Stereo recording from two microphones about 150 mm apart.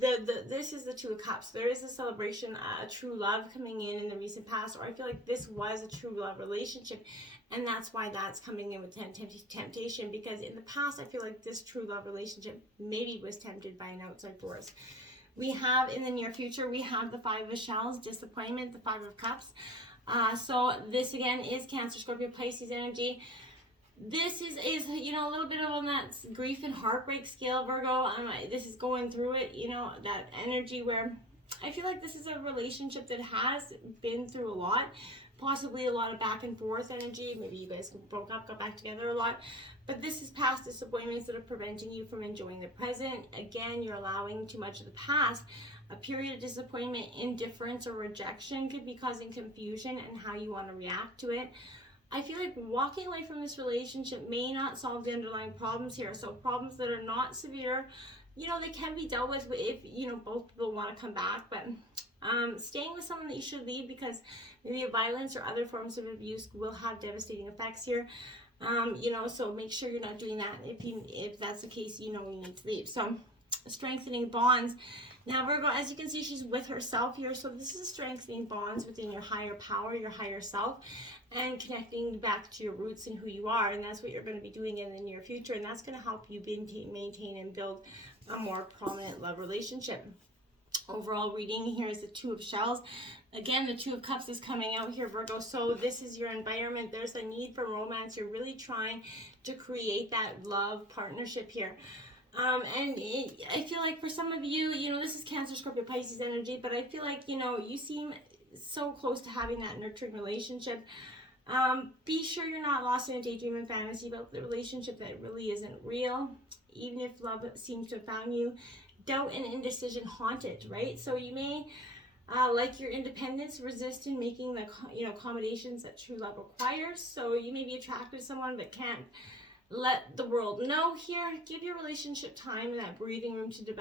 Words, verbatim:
the, the this is the Two of Cups. There is a celebration, uh, a true love coming in in the recent past, or I feel like this was a true love relationship, and that's why that's coming in with temptation, because in the past I feel like this true love relationship maybe was tempted by an outside force. We have in the near future, we have the Five of Shells, disappointment, the Five of Cups. Uh, so this again is Cancer, Scorpio, Pisces energy. This is, is, you know, a little bit of on that grief and heartbreak scale, Virgo. Um, this is going through it, you know, that energy where I feel like this is a relationship that has been through a lot, possibly a lot of back and forth energy. Maybe you guys broke up, got back together a lot. But this is past disappointments that are preventing you from enjoying the present. Again, you're allowing too much of the past. A period of disappointment, indifference, or rejection could be causing confusion in how you want to react to it. I feel like walking away from this relationship may not solve the underlying problems here. So problems that are not severe, you know, they can be dealt with if, you know, both people want to come back. But um, staying with someone that you should leave because maybe violence or other forms of abuse will have devastating effects here. Um, you know, so make sure you're not doing that. If you, if that's the case, you know you need to leave. So strengthening bonds. Now, Virgo, as you can see, she's with herself here. So this is strengthening bonds within your higher power, your higher self, and connecting back to your roots and who you are. And that's what you're going to be doing in the near future. And that's going to help you maintain, maintain and build a more prominent love relationship. Overall reading here is the Two of Shells. Again, the Two of Cups is coming out here, Virgo. So this is your environment. There's a need for romance. You're really trying to create that love partnership here. Um, and it, I feel like for some of you, you know, this is Cancer, Scorpio, Pisces energy, but I feel like, you know, you seem so close to having that nurturing relationship. Um, be sure you're not lost in a daydream and fantasy about the relationship that really isn't real. Even if love seems to have found you, doubt and indecision haunt it, right? So you may, uh, like your independence, resist in making the, you know, accommodations that true love requires. So you may be attracted to someone but can't let the world know here. Give your relationship time and that breathing room to develop.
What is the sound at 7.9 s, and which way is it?
Speech, 25° right (ahead or behind).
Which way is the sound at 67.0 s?
25° right (ahead or behind).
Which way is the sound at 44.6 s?
30° right (ahead or behind).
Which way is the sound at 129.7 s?
30° right (ahead or behind).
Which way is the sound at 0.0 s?
25° right (ahead or behind).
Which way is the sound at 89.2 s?
25° right (ahead or behind).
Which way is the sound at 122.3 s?
30° right (ahead or behind).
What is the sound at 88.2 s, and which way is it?
A woman's voice, 35° right (ahead or behind).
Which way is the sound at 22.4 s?
30° right (ahead or behind).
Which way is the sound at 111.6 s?
30° right (ahead or behind).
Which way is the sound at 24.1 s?
30° right (ahead or behind).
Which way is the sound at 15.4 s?
30° right (ahead or behind).